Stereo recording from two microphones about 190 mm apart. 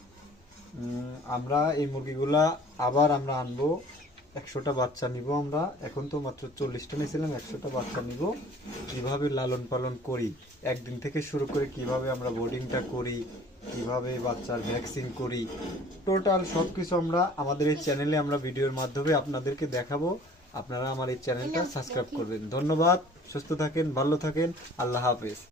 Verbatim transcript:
আমরা এই মুরগিগুলা আবার আমরা আনবো, একশোটা বাচ্চা নিব আমরা। এখন তো মাত্র চল্লিশটা নিয়েছিলাম, একশোটা বাচ্চা নিব। কিভাবে লালন পালন করি একদিন থেকে শুরু করে, কিভাবে আমরা বোর্ডিংটা করি, কিভাবে বাচ্চার ভ্যাকসিন করি, টোটাল সব কিছু আমরা আমাদের এই চ্যানেলে আমরা ভিডিওর মাধ্যমে আপনাদেরকে দেখাবো। আপনারা আমার এই চ্যানেলটা সাবস্ক্রাইব করবেন। ধন্যবাদ, সুস্থ থাকেন, ভালো থাকেন, আল্লাহ হাফেজ।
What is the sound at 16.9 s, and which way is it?
Speech, 15° left (ahead or behind).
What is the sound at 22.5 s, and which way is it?
Speech, 15° left (ahead or behind).